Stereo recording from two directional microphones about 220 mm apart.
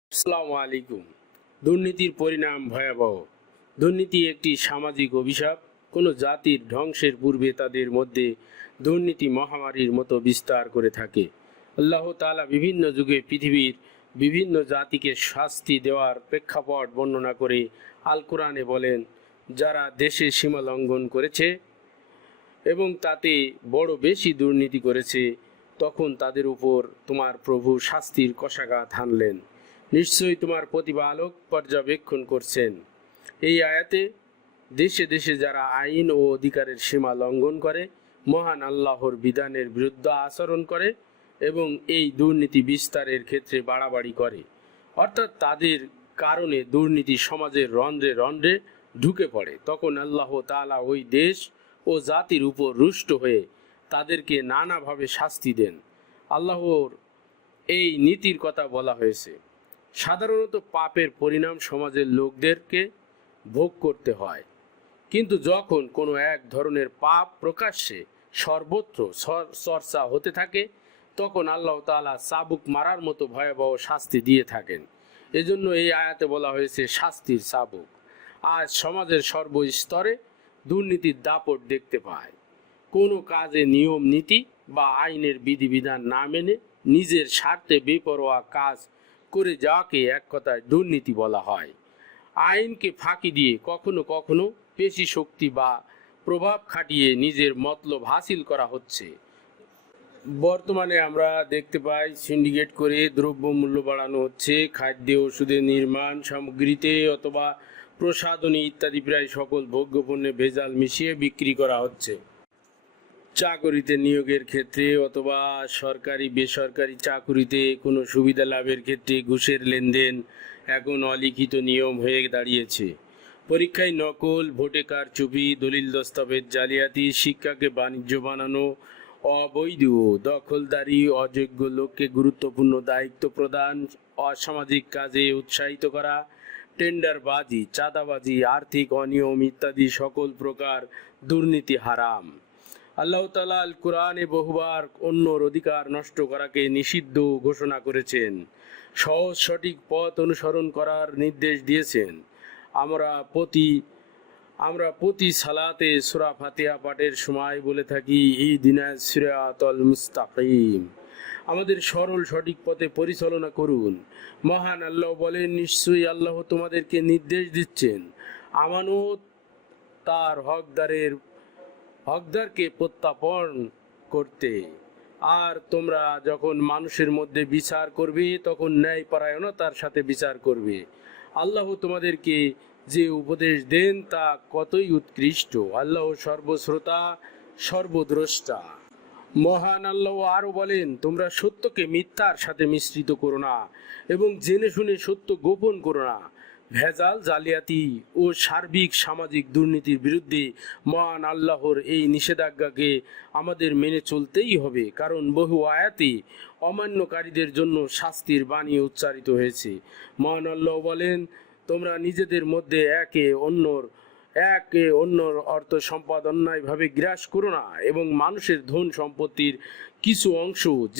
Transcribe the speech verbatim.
আসসালামু আলাইকুম। দুর্নীতির পরিণাম ভয়াবহ। দুর্নীতি একটি সামাজিক অভিশাপ। কোনো জাতির ধ্বংসের পূর্বে তাদের মধ্যে দুর্নীতি মহামারীর মতো বিস্তার করে থাকে। আল্লাহ তাআলা বিভিন্ন যুগে পৃথিবীর বিভিন্ন জাতিকে শাস্তি দেওয়ার প্রেক্ষাপট বর্ণনা করে আল কোরআনে বলেন, যারা দেশে সীমা লঙ্ঘন করেছে এবং তাতে বড় বেশি দুর্নীতি করেছে, তখন তাদের উপর তোমার প্রভু শাস্তির কষাঘাত হানলেন। নিশ্চয়ই তোমার প্রতিপালক পর্যবেক্ষণ করছেন। এই আয়াতে দেশে দেশে যারা আইন ও অধিকারের সীমা লঙ্ঘন করে, মহান আল্লাহর বিধানের বিরুদ্ধে আচরণ করে এবং এই দুর্নীতি বিস্তারের ক্ষেত্রে বাড়াবাড়ি করে, অর্থাৎ তাদের কারণে দুর্নীতি সমাজের রন্ধ্রে রন্ধ্রে ঢুকে পড়ে, তখন আল্লাহ তাআলা ওই দেশ ও জাতির উপর রুষ্ট হয়ে তাদেরকে নানাভাবে শাস্তি দেন। আল্লাহর এই নীতির কথা বলা হয়েছে। সাধারণত পাপের পরিণাম সমাজের লোকদেরকে ভোগ করতে হয়, কিন্তু যখন কোনো এক ধরনের পাপ প্রকাশ্যে সর্বত্র চর্চা হতে থাকে, তখন আল্লাহ তাআলা চাবুক মারার মতো ভয়াবহ শাস্তি দিয়ে থাকেন। এজন্য এই আয়াতে বলা হয়েছে শাস্তির চাবুক। আজ সমাজের সর্বস্তরে দুর্নীতির দাপট দেখতে পায়। কোনো কাজে নিয়ম নীতি বা আইনের বিধিবিধান না মেনে নিজের স্বার্থে বেপরোয়া কাজ করে যাওয়াকে এক কথায় দুর্নীতি বলা হয়। আইনকে ফাঁকি দিয়ে কখনো কখনো পেশি শক্তি বা প্রভাব খাটিয়ে নিজের মতলব হাসিল করা হচ্ছে। বর্তমানে আমরা দেখতে পাই সিন্ডিকেট করে দ্রব্যমূল্য বাড়ানো হচ্ছে। খাদ্য, ওষুধের নির্মাণ সামগ্রীতে অথবা প্রসাধনী ইত্যাদি প্রায় সকল ভোগ্যপণ্যে ভেজাল মিশিয়ে বিক্রি করা হচ্ছে। চাকরিতে নিয়োগের ক্ষেত্রে অথবা সরকারি বেসরকারি চাকরিতে কোনো সুবিধা লাভের ক্ষেত্রে ঘুষের লেনদেন এখন অলিখিত নিয়ম হয়ে দাঁড়িয়েছে। পরীক্ষায় নকল, ভোটে কারচুপি, দলিল দস্তাবেজ জালিয়াতি, শিক্ষাকে বাণিজ্য বানানো, অবৈধ দখলদারি, অযোগ্য লোককে গুরুত্বপূর্ণ দায়িত্ব প্রদান, অসামাজিক কাজে উৎসাহিত করা, টেন্ডারবাজি, চাঁদাবাজি, আর্থিক অনিয়ম ইত্যাদি সকল প্রকার দুর্নীতি হারাম। আল্লাহ তাআলা আল কোরআনে বহুবার অন্যর অধিকার নষ্ট করাকে নিষিদ্ধ ঘোষণা করেছেন, সহজ সঠিক পথ অনুসরণ করার নির্দেশ দিয়েছেন। আমরা প্রতি আমরা প্রতি সালাতে সূরা ফাতিহা পাঠের সময় বলে থাকি, ইহদিনাস সিরাতাল মুস্তাকিম, আমাদের সরল সঠিক পথে পরিচালনা করুন। মহান আল্লাহ বলেন, নিশ্চয়ই আল্লাহ তোমাদেরকে নির্দেশ দিচ্ছেন, আমানত তার হকদারের হকদারকে প্রত্যাপন করতে। আর তোমরা যখন মানুষের মধ্যে বিচার করবে, তখন ন্যায় পরায়ণতার সাথে বিচার করবে। আল্লাহ তোমাদেরকে যে উপদেশ দেন তা কতই উৎকৃষ্ট। আল্লাহ সর্বশ্রোতা, সর্বদ্রষ্টা। মহান আল্লাহ আরও বলেন, তোমরা সত্যকে মিথ্যার সাথে মিশ্রিত করো না এবং জেনে শুনে সত্য গোপন করো না। ভেজাল, জালিয়াতি ও সার্বিক সামাজিক দুর্নীতির বিরুদ্ধে মহান আল্লাহর এই নিষেধাজ্ঞাকে আমাদের মেনে চলতেই হবে, কারণ বহু আয়াতে অমান্যকারীদের জন্য শাস্তির বাণী উচ্চারিত হয়েছে। মহান আল্লাহ বলেন, তোমরা নিজেদের মধ্যে একে অন্যর একে অন্যর অর্থ সম্পদ অন্যায়ভাবে গ্রাস করো না এবং মানুষের ধন সম্পত্তির কিছু অংশ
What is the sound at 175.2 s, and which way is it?
Speech, 50° left (ahead or behind).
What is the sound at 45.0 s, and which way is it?
A man's voice, 45° left (ahead or behind).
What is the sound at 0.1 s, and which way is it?
A man's voice, 40° left (ahead or behind).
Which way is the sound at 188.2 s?
25° left (ahead or behind).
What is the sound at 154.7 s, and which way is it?
Speech, 45° left (ahead or behind).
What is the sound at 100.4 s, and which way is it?
Speech, 30° left (ahead or behind).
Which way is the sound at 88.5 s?
50° left (ahead or behind).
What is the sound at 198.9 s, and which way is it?
A man's voice, 45° left (ahead or behind).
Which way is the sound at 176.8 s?
45° left (ahead or behind).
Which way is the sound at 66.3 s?
45° left (ahead or behind).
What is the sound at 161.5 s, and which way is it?
Speech, 45° left (ahead or behind).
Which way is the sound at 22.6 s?
45° left (ahead or behind).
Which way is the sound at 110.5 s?
40° left (ahead or behind).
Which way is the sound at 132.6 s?
45° left (ahead or behind).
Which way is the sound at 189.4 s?
45° left (ahead or behind).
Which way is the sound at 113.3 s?
40° left (ahead or behind).